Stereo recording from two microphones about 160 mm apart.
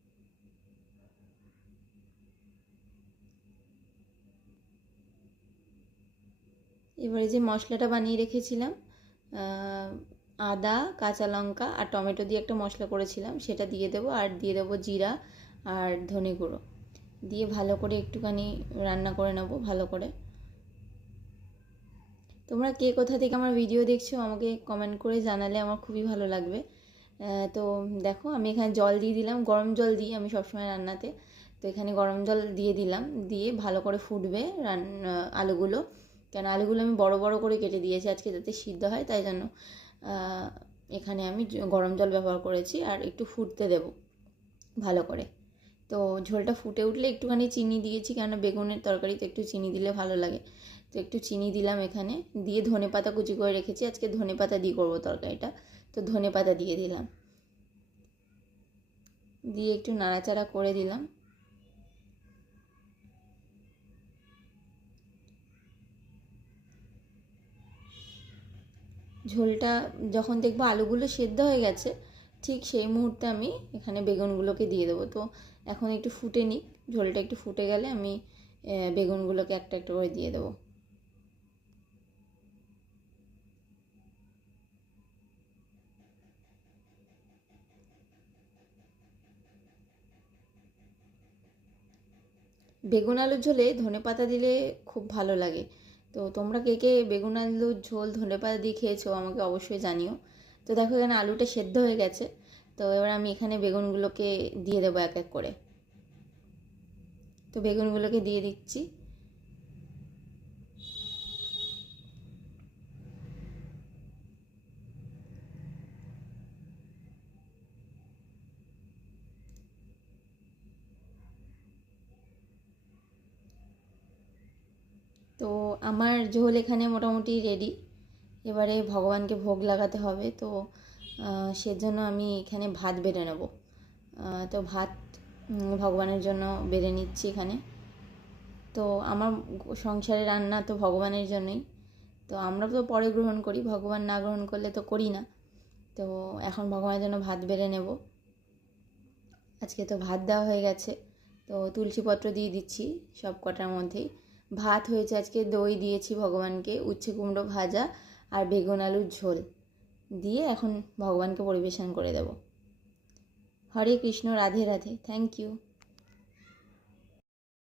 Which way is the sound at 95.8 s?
25° right (ahead or behind).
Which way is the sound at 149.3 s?
25° right (ahead or behind).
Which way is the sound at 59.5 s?
25° right (ahead or behind).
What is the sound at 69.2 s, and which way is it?
A woman's voice, 25° right (ahead or behind).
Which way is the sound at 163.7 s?
25° right (ahead or behind).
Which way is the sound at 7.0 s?
25° right (ahead or behind).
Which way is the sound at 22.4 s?
25° right (ahead or behind).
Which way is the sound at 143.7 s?
25° right (ahead or behind).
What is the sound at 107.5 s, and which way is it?
Speech, 25° right (ahead or behind).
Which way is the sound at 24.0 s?
25° right (ahead or behind).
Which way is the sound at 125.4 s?
30° right (ahead or behind).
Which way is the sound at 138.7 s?
25° right (ahead or behind).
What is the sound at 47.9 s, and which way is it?
A woman's voice, 25° right (ahead or behind).